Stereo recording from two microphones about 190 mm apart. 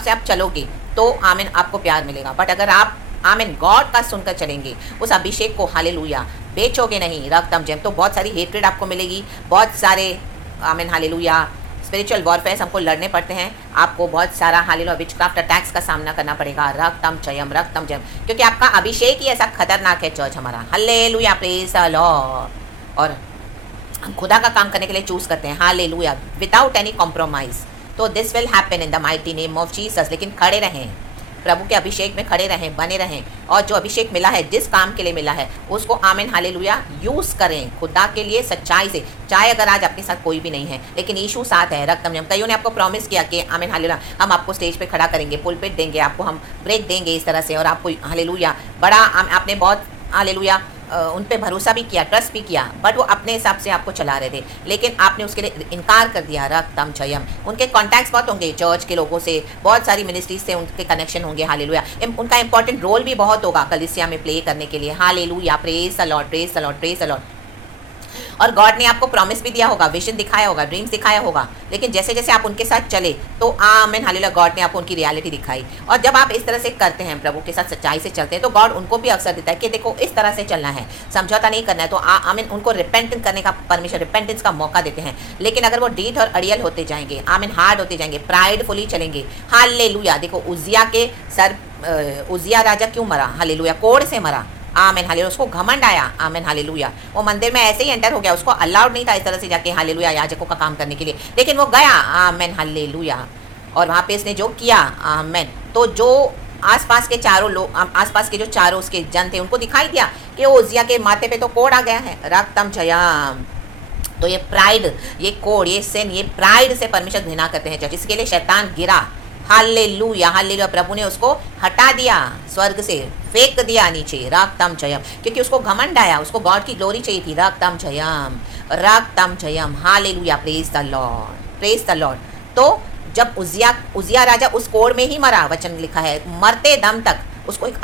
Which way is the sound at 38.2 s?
Centre (ahead or behind).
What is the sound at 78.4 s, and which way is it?
Speech, 25° right (ahead or behind).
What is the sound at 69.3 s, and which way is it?
A woman's voice, centre (ahead or behind).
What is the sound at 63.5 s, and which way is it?
A woman's voice, centre (ahead or behind).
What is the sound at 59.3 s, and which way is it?
A woman's voice, centre (ahead or behind).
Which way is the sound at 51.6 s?
Centre (ahead or behind).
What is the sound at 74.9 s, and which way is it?
A woman's voice, centre (ahead or behind).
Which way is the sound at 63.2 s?
25° right (ahead or behind).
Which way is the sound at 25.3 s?
5° right (ahead or behind).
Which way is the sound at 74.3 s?
30° right (ahead or behind).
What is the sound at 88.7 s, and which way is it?
A woman's voice, centre (ahead or behind).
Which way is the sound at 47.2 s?
Centre (ahead or behind).